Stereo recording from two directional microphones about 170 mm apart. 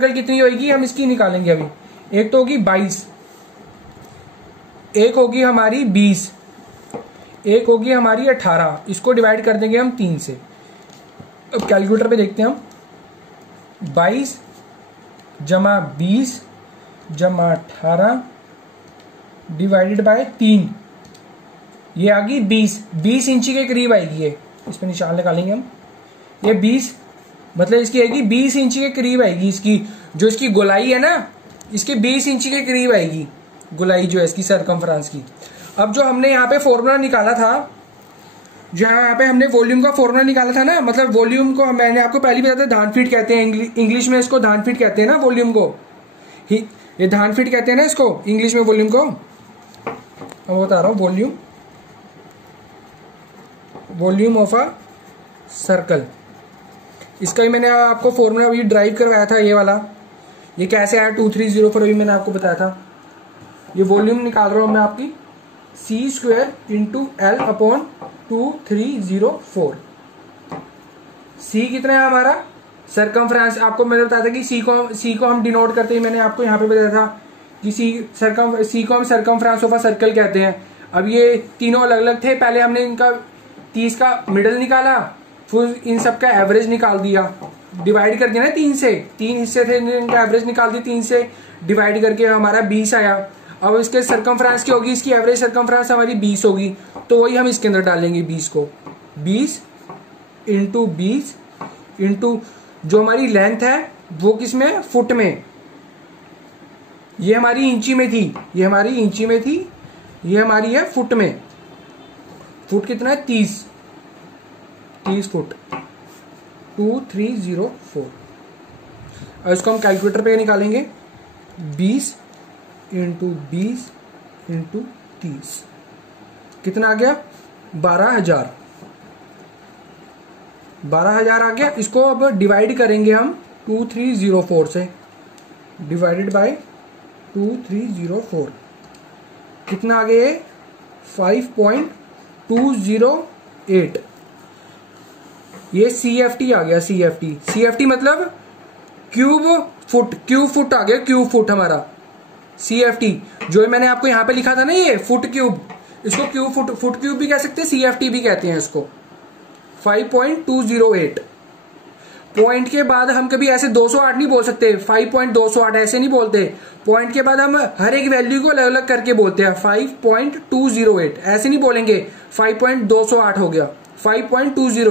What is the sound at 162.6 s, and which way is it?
A man's voice, 85° right.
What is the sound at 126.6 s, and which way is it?
Speech, 90° right.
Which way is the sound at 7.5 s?
90° right.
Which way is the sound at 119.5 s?
90° right.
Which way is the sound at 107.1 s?
90° right.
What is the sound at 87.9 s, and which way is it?
Speech, 90° right.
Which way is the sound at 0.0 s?
90° right.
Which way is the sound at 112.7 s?
85° right.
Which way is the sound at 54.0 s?
90° right.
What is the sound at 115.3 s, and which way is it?
Speech, 90° right.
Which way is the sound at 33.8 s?
90° right.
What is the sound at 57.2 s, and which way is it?
Speech, 90° right.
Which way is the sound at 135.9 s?
90° right.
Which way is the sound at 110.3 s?
90° right.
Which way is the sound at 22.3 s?
70° right (ahead or behind).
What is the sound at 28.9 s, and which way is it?
A man's voice, 75° right (ahead or behind).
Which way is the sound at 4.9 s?
90° right.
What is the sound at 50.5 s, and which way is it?
Speech, 75° right (ahead or behind).